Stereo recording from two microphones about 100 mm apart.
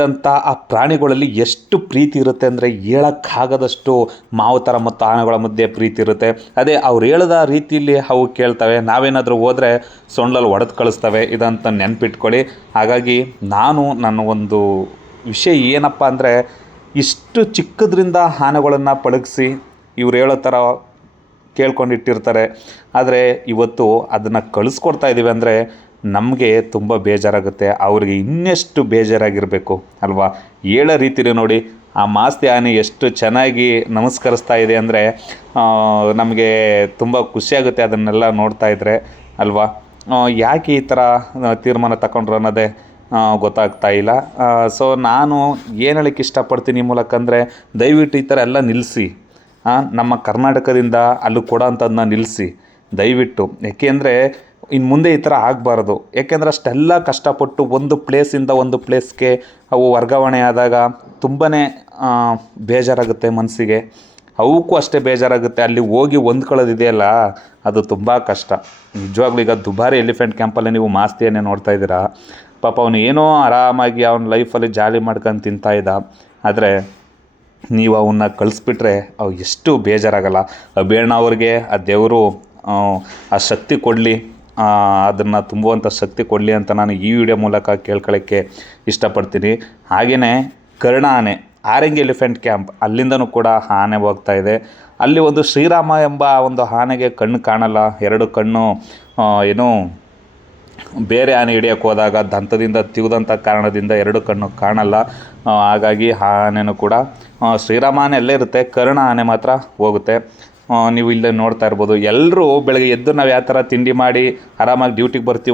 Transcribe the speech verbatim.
ಅಂತ ಆ ಪ್ರಾಣಿಗಳಲ್ಲಿ ಎಷ್ಟು ಪ್ರೀತಿ ಇರುತ್ತೆ ಅಂದರೆ ಹೇಳೋಕ್ಕಾಗದಷ್ಟು ಮಾವು ಥರ ಮತ್ತು ಆನೆಗಳ ಮಧ್ಯೆ ಪ್ರೀತಿ ಇರುತ್ತೆ. ಅದೇ ಅವ್ರು ಹೇಳಿದ ರೀತಿಯಲ್ಲಿ ಅವು ಕೇಳ್ತವೆ. ನಾವೇನಾದರೂ ಹೋದರೆ ಸೊಂಡಲ್ಲಿ ಹೊಡೆದು ಕಳಿಸ್ತವೆ, ಇದಂತ ನೆನ್ಪಿಟ್ಕೊಳ್ಳಿ. ಹಾಗಾಗಿ ನಾನು ನನ್ನ ಒಂದು ವಿಷಯ ಏನಪ್ಪ ಅಂದರೆ, ಇಷ್ಟು ಚಿಕ್ಕದ್ರಿಂದ ಆನೆಗಳನ್ನು ಪಳಗಿಸಿ ಇವ್ರು ಹೇಳೋ ಥರ ಕೇಳ್ಕೊಂಡಿಟ್ಟಿರ್ತಾರೆ. ಆದರೆ ಇವತ್ತು ಅದನ್ನು ಕಳಿಸ್ಕೊಡ್ತಾ ಇದ್ದೀವಿ ಅಂದರೆ ನಮಗೆ ತುಂಬ ಬೇಜಾರಾಗುತ್ತೆ. ಅವ್ರಿಗೆ ಇನ್ನೆಷ್ಟು ಬೇಜಾರಾಗಿರಬೇಕು ಅಲ್ವಾ? ಹೇಳೋ ರೀತಿಲಿ ನೋಡಿ, ಆ ಮಾಸ್ತಿ ಆನೆ ಎಷ್ಟು ಚೆನ್ನಾಗಿ ನಮಸ್ಕರಿಸ್ತಾ ಇದೆ ಅಂದರೆ ನಮಗೆ ತುಂಬ ಖುಷಿಯಾಗುತ್ತೆ ಅದನ್ನೆಲ್ಲ ನೋಡ್ತಾ ಇದ್ದರೆ ಅಲ್ವಾ? ಯಾಕೆ ಈ ಥರ ತೀರ್ಮಾನ ತಗೊಂಡ್ರು ಅನ್ನೋದೇ ಗೊತ್ತಾಗ್ತಾ ಇಲ್ಲ. ಸೊ ನಾನು ಏನು ಹೇಳೋಕ್ಕೆ ಇಷ್ಟಪಡ್ತೀನಿ ಈ ಮೂಲಕ ಅಂದರೆ, ದಯವಿಟ್ಟು ಈ ಥರ ಎಲ್ಲ ನಿಲ್ಲಿಸಿ. ನಮ್ಮ ಕರ್ನಾಟಕದಿಂದ ಅಲ್ಲೂ ಕೊಡೋಂಥದ್ದನ್ನ ನಿಲ್ಲಿಸಿ ದಯವಿಟ್ಟು. ಏಕೆಂದರೆ ಇನ್ನು ಮುಂದೆ ಈ ಥರ ಆಗಬಾರ್ದು. ಏಕೆಂದರೆ ಅಷ್ಟೆಲ್ಲ ಕಷ್ಟಪಟ್ಟು ಒಂದು ಪ್ಲೇಸಿಂದ ಒಂದು ಪ್ಲೇಸ್ಗೆ ಅವು ವರ್ಗಾವಣೆ ಆದಾಗ ತುಂಬಾ ಬೇಜಾರಾಗುತ್ತೆ ಮನಸ್ಸಿಗೆ. ಅವಕ್ಕೂ ಅಷ್ಟೇ ಬೇಜಾರಾಗುತ್ತೆ. ಅಲ್ಲಿ ಹೋಗಿ ಹೊಂದ್ಕೊಳ್ಳೋದಿದೆಯಲ್ಲ, ಅದು ತುಂಬ ಕಷ್ಟ ನಿಜವಾಗ್ಲೂ. ಈಗ ದುಬಾರಿ ಎಲಿಫೆಂಟ್ ಕ್ಯಾಂಪಲ್ಲಿ ನೀವು ಮಾಸ್ತಿಯನ್ನೇ ನೋಡ್ತಾ ಇದ್ದೀರಾ. ಪಾಪ ಅವನು ಏನೋ ಆರಾಮಾಗಿ ಅವನ ಲೈಫಲ್ಲಿ ಜಾಲಿ ಮಾಡ್ಕೊಂಡು ತಿಂತಾ ಇದ್ದ. ಆದರೆ ನೀವು ಅವನ್ನ ಕಳಿಸ್ಬಿಟ್ರೆ ಅವು ಎಷ್ಟು ಬೇಜಾರಾಗಲ್ಲ. ಅಭಿಯಣ್ಣ ಅವ್ರಿಗೆ ಆ ದೇವರು ಆ ಶಕ್ತಿ ಕೊಡಲಿ, ಅದನ್ನು ತುಂಬುವಂಥ ಶಕ್ತಿ ಕೊಡಲಿ ಅಂತ ನಾನು ಈ ವಿಡಿಯೋ ಮೂಲಕ ಕೇಳ್ಕೊಳ್ಳೋಕ್ಕೆ ಇಷ್ಟಪಡ್ತೀನಿ. ಹಾಗೆಯೇ ಕರ್ಣ ಆನೆ ಆರೆಂಜ್ ಎಲಿಫೆಂಟ್ ಕ್ಯಾಂಪ್ ಅಲ್ಲಿಂದನೂ ಕೂಡ ಆನೆ ಹೋಗ್ತಾ ಇದೆ. ಅಲ್ಲಿ ಒಂದು ಶ್ರೀರಾಮ ಎಂಬ ಒಂದು ಆನೆಗೆ ಕಣ್ಣು ಕಾಣಲ್ಲ. ಎರಡು ಕಣ್ಣು ಏನೋ ಬೇರೆ ಆನೆ ಹಿಡಿಯೋಕ್ಕೆ ಹೋದಾಗ ದಂತದಿಂದ ತಿವಿದಂಥ ಕಾರಣದಿಂದ ಎರಡು ಕಣ್ಣು ಕಾಣಲ್ಲ. ಹಾಗಾಗಿ ಆನೆನೂ ಕೂಡ ಶ್ರೀರಾಮ ಆನೆ ಎಲ್ಲೇ ಇರುತ್ತೆ, ಕರ್ಣ ಆನೆ ಮಾತ್ರ ಹೋಗುತ್ತೆ. ನೀವು ಇಲ್ಲೇ ನೋಡ್ತಾ ಇರ್ಬೋದು. ಎಲ್ಲರೂ ಬೆಳಗ್ಗೆ ಎದ್ದು ನಾವು ಯಾವ ಥರ ತಿಂಡಿ ಮಾಡಿ ಆರಾಮಾಗಿ ಡ್ಯೂಟಿಗೆ ಬರ್ತೀವಿ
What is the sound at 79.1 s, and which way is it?
Speech, 10° right (ahead or behind).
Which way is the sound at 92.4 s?
15° right (ahead or behind).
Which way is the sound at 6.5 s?
5° right (ahead or behind).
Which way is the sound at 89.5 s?
20° right (ahead or behind).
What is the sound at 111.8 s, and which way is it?
A man's voice, 25° right (ahead or behind).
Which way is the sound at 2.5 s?
25° right (ahead or behind).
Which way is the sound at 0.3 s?
30° right (ahead or behind).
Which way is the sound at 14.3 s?
25° right (ahead or behind).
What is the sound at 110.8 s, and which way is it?
Speech, 40° left (ahead or behind).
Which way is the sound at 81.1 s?
15° right (ahead or behind).